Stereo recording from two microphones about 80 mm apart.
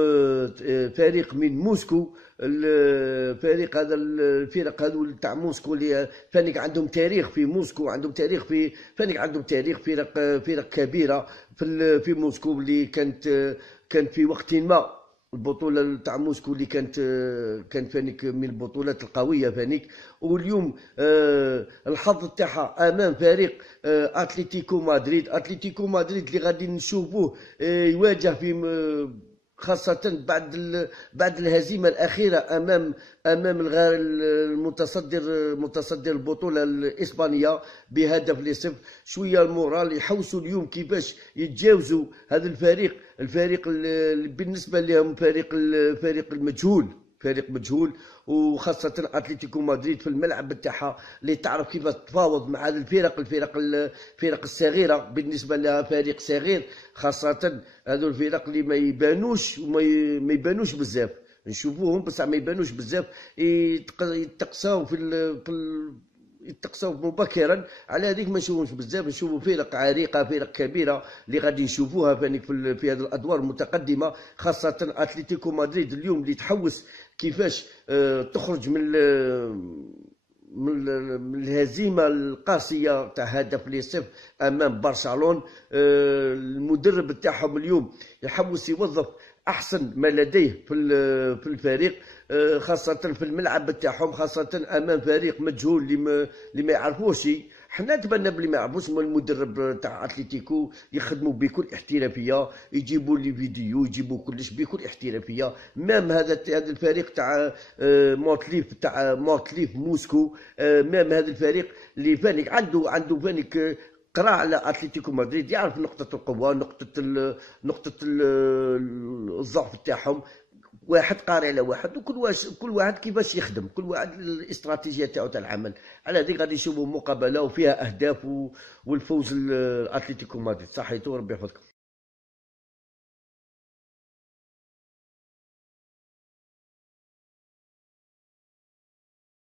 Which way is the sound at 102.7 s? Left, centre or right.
Right.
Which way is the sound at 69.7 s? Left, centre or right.
Right.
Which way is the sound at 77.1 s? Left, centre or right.
Right.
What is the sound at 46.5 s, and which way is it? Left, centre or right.
Speech, right.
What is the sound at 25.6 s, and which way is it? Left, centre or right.
A man's voice, right.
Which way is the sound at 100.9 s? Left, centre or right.
Right.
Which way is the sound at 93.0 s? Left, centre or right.
Right.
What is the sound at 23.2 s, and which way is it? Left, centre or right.
A man's voice, right.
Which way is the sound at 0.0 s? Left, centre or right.
Right.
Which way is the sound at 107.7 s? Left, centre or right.
Right.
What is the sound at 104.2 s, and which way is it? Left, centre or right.
A man's voice, right.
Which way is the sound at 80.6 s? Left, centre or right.
Right.